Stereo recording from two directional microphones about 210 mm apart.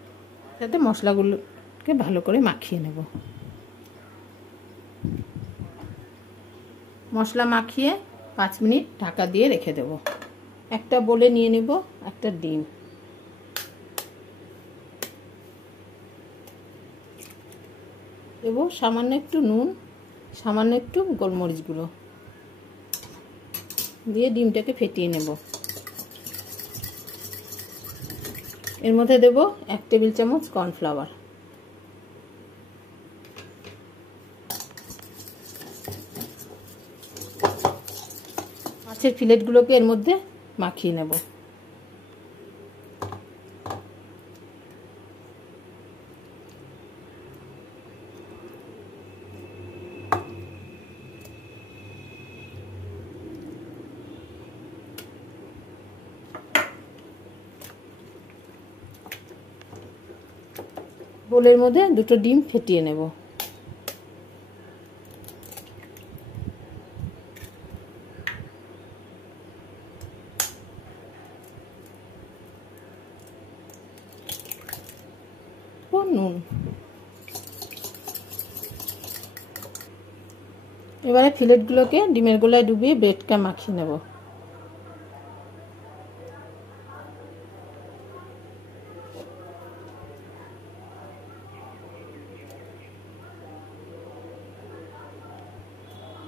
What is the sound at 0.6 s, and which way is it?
Speech, 20° left (ahead or behind).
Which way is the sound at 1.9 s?
40° left (ahead or behind).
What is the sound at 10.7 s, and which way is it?
Speech, 15° left (ahead or behind).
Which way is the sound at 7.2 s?
10° left (ahead or behind).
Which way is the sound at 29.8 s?
15° left (ahead or behind).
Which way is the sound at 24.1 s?
20° left (ahead or behind).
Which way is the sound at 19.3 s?
25° left (ahead or behind).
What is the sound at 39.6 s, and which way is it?
A woman's voice, 20° left (ahead or behind).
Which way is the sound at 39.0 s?
5° left (ahead or behind).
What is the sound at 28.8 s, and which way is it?
A woman's voice, 30° left (ahead or behind).